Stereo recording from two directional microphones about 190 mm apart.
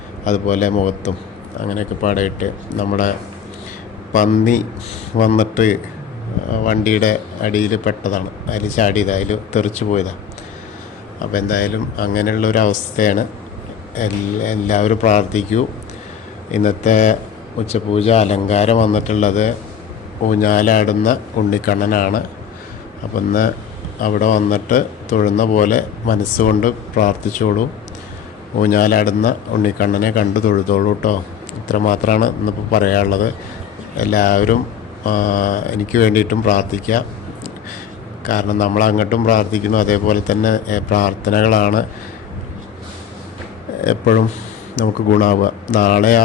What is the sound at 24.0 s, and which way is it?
A man's voice, 45° left (ahead or behind).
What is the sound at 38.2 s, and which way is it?
A man's voice, 45° left (ahead or behind).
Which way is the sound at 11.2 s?
45° left (ahead or behind).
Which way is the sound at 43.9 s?
50° left (ahead or behind).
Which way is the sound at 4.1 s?
45° left (ahead or behind).